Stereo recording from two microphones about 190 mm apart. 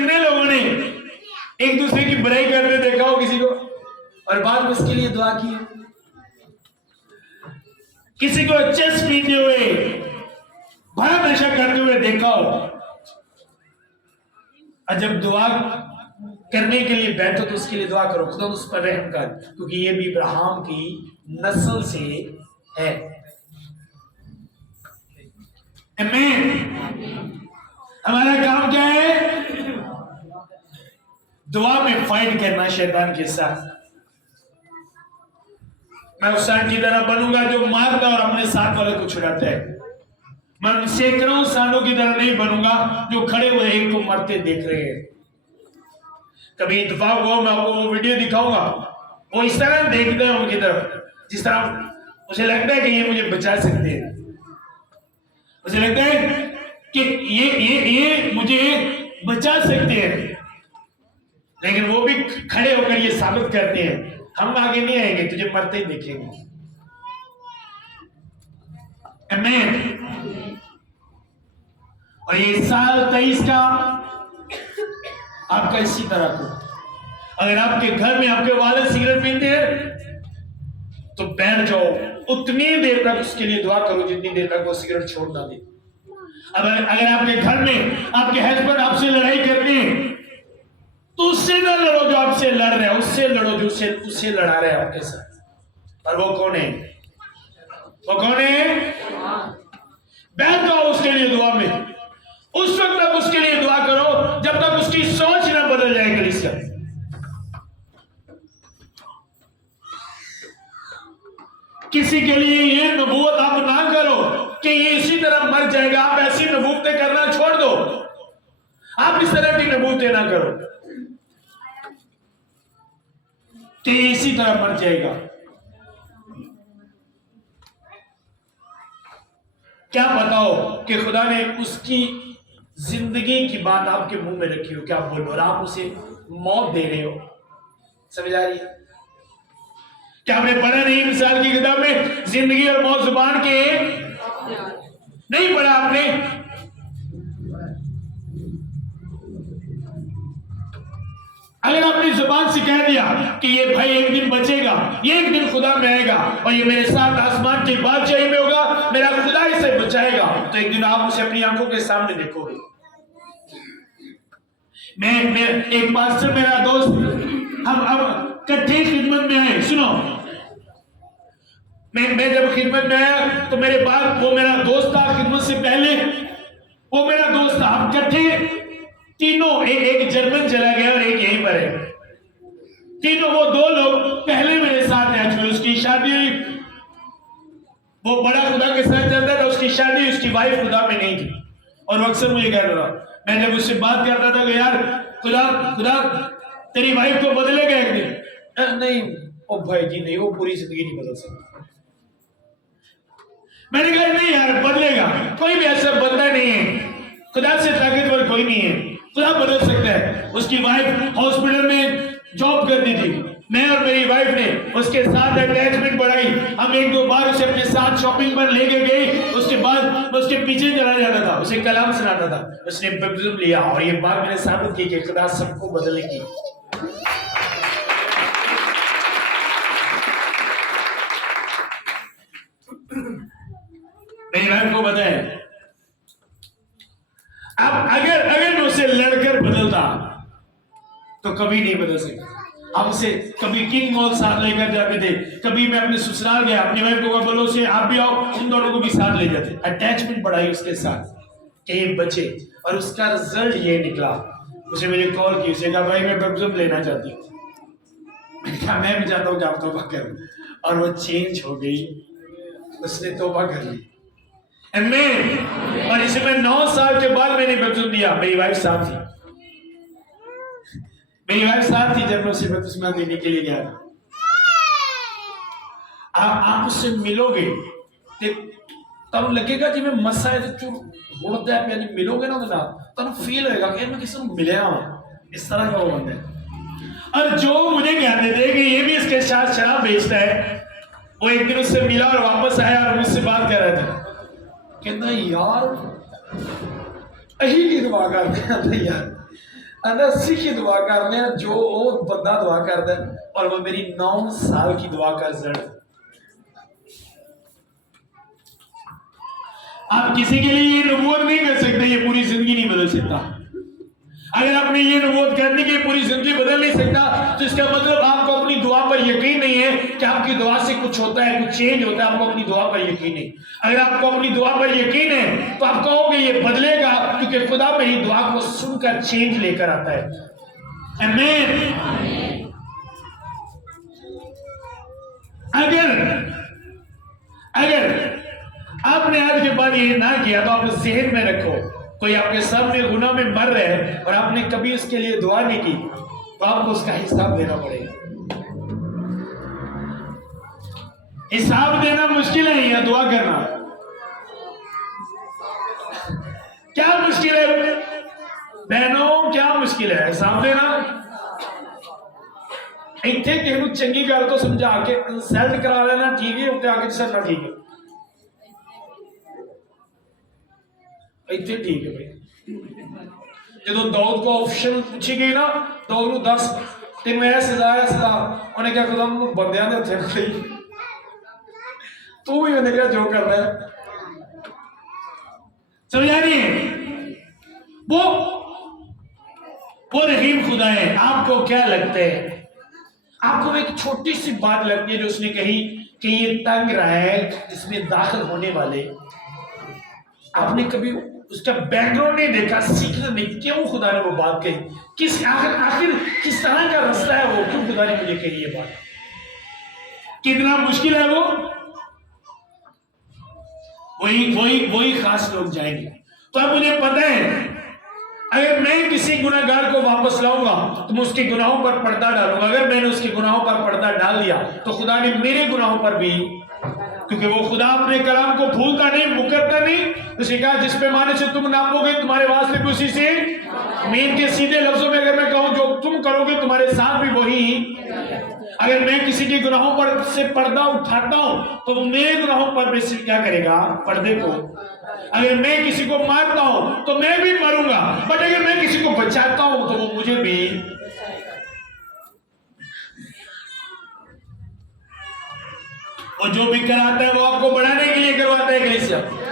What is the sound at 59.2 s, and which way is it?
A man's voice, 45° right (ahead or behind).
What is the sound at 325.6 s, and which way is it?
A man's voice, 55° right (ahead or behind).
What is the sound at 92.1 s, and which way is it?
A man's voice, 45° right (ahead or behind).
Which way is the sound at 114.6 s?
50° right (ahead or behind).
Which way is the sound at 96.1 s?
55° right (ahead or behind).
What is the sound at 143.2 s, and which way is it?
A man's voice, 55° right (ahead or behind).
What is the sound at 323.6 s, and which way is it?
A man's voice, 55° right (ahead or behind).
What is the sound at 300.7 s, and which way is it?
A man's voice, 55° right (ahead or behind).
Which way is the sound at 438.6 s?
50° right (ahead or behind).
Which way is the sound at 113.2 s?
45° right (ahead or behind).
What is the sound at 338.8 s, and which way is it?
A man's voice, 45° right (ahead or behind).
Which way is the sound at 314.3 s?
40° right (ahead or behind).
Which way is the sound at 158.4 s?
60° right (ahead or behind).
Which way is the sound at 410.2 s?
30° right (ahead or behind).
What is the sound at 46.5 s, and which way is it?
Speech, 55° right (ahead or behind).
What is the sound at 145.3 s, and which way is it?
A man's voice, 60° right (ahead or behind).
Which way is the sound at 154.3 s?
40° right (ahead or behind).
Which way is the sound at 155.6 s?
50° right (ahead or behind).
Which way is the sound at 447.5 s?
55° right (ahead or behind).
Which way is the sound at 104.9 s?
55° right (ahead or behind).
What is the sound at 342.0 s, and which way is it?
A man's voice, 55° right (ahead or behind).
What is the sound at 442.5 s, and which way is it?
A man's voice, 45° right (ahead or behind).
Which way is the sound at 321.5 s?
55° right (ahead or behind).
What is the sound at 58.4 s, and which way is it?
A man's voice, 30° right (ahead or behind).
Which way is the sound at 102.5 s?
55° right (ahead or behind).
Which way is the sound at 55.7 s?
40° right (ahead or behind).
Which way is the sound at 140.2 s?
50° right (ahead or behind).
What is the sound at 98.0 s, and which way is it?
Speech, 50° right (ahead or behind).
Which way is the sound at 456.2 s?
45° right (ahead or behind).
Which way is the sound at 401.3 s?
55° right (ahead or behind).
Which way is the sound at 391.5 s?
55° right (ahead or behind).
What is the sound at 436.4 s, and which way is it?
A man's voice, 55° right (ahead or behind).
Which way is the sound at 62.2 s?
50° right (ahead or behind).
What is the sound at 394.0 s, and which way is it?
A man's voice, 55° right (ahead or behind).